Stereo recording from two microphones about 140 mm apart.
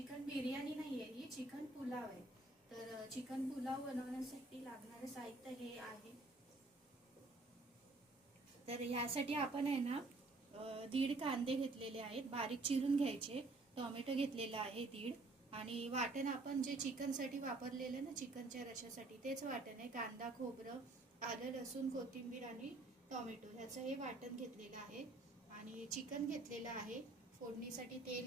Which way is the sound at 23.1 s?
60° right (ahead or behind).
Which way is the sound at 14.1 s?
45° right (ahead or behind).